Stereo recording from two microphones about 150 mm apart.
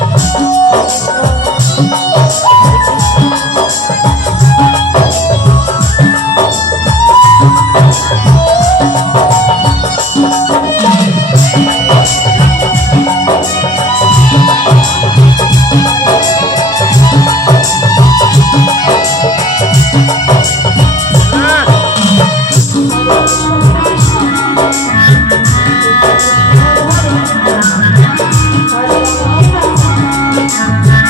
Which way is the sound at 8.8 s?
45° left (ahead or behind).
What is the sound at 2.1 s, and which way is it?
Music, 30° left (ahead or behind).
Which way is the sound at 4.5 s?
30° left (ahead or behind).